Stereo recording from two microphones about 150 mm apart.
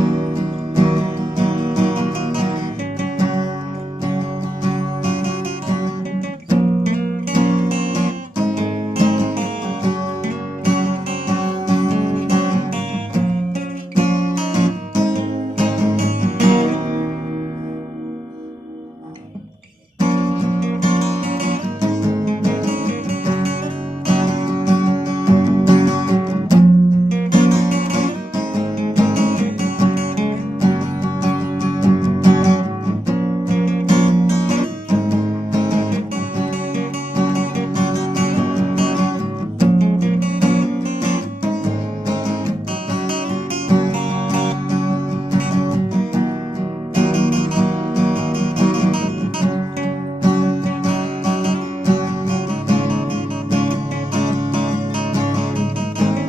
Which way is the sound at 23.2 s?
35° right (ahead or behind).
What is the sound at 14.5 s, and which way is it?
Music, 25° right (ahead or behind).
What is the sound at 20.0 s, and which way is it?
Music, 35° right (ahead or behind).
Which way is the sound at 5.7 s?
25° right (ahead or behind).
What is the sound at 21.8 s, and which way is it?
Music, 20° right (ahead or behind).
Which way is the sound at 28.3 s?
25° right (ahead or behind).